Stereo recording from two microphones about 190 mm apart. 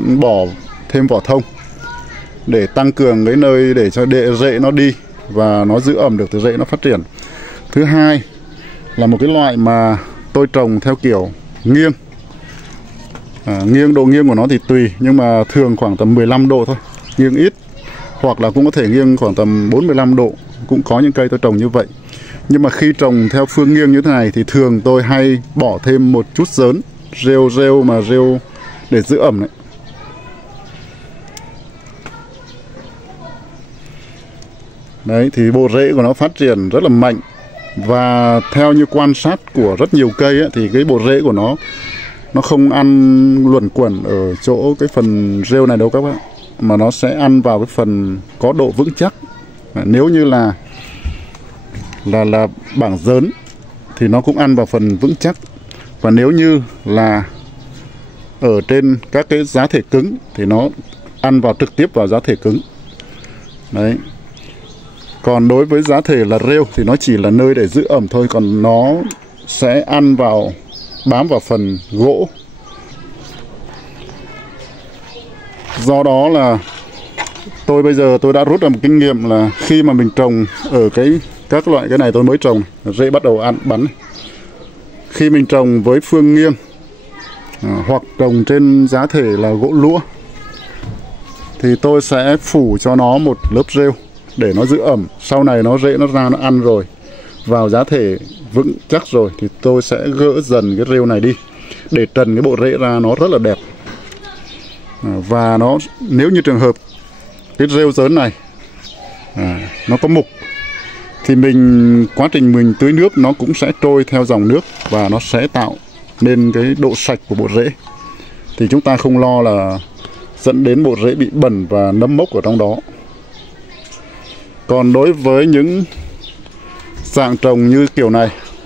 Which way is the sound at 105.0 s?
5° left (ahead or behind).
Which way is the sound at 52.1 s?
5° right (ahead or behind).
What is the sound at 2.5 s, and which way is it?
Speech, centre (ahead or behind).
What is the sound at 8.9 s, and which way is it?
Speech, 35° right (ahead or behind).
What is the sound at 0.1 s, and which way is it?
Speech, 5° right (ahead or behind).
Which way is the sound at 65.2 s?
Centre (ahead or behind).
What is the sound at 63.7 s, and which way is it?
Speech, 5° left (ahead or behind).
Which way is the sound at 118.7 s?
5° right (ahead or behind).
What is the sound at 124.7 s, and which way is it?
Speech, 5° right (ahead or behind).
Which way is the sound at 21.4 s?
Centre (ahead or behind).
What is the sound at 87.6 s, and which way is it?
Speech, 15° right (ahead or behind).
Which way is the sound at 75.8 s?
Centre (ahead or behind).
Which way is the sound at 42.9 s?
15° left (ahead or behind).